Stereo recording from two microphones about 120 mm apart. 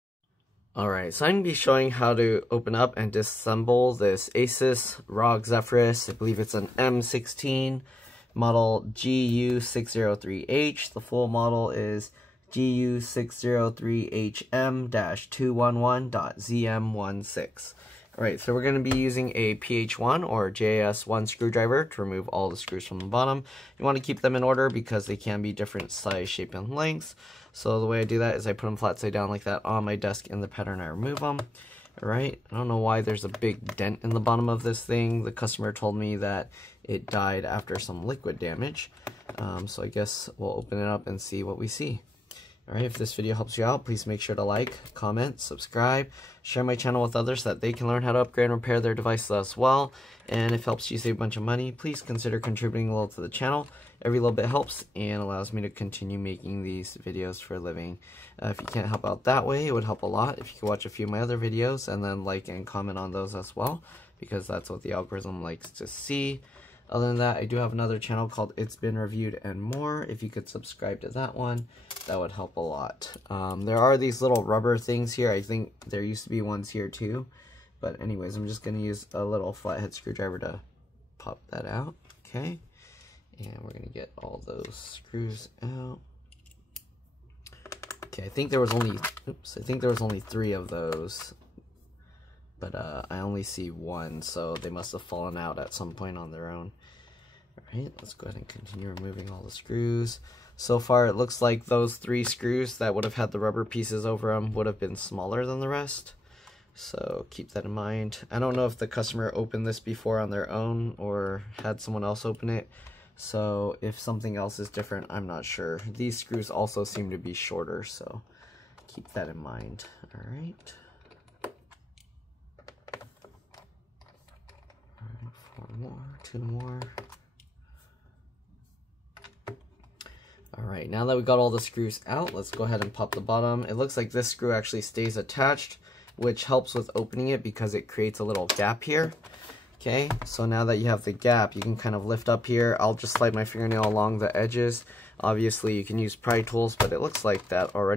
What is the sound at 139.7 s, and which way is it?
Speech, 35° left (ahead or behind).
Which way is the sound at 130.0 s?
40° left (ahead or behind).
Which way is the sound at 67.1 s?
45° left (ahead or behind).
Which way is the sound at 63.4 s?
15° left (ahead or behind).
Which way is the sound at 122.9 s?
30° left (ahead or behind).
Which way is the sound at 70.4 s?
50° left (ahead or behind).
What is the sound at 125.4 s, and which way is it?
Speech, 30° left (ahead or behind).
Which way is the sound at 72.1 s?
50° left (ahead or behind).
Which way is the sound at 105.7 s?
10° left (ahead or behind).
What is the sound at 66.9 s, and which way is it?
Speech, 30° left (ahead or behind).